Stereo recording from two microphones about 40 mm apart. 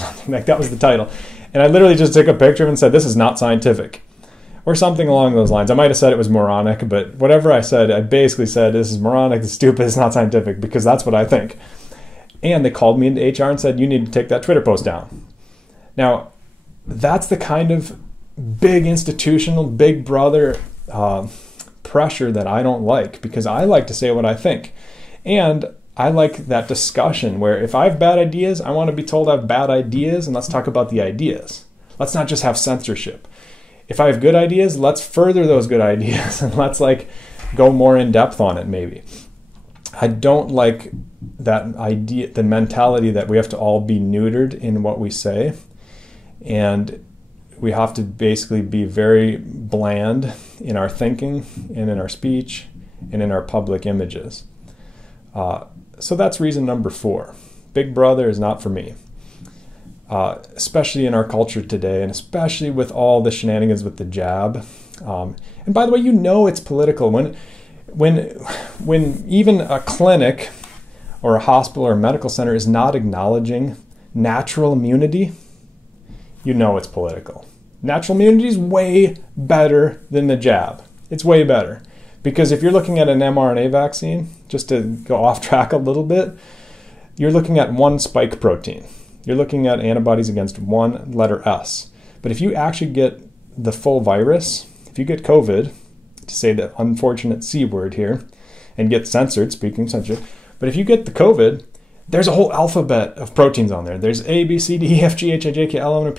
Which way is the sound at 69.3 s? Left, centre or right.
Centre.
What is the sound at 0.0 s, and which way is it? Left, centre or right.
Speech, left.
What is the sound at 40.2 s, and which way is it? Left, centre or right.
Speech, centre.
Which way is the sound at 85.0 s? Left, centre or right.
Centre.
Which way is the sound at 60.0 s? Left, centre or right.
Centre.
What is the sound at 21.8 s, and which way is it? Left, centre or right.
Speech, centre.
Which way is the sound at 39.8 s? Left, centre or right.
Centre.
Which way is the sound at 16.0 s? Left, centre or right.
Centre.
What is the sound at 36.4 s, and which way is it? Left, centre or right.
Speech, centre.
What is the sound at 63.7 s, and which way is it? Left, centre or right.
Speech, centre.